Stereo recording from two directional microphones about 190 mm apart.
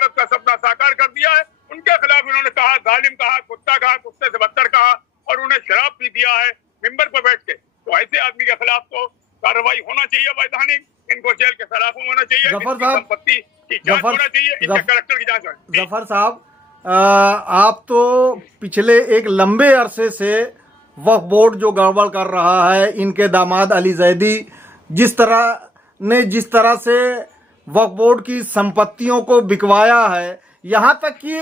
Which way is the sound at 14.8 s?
50° left (ahead or behind).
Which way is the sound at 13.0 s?
50° left (ahead or behind).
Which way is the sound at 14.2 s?
50° left (ahead or behind).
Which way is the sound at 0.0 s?
50° left (ahead or behind).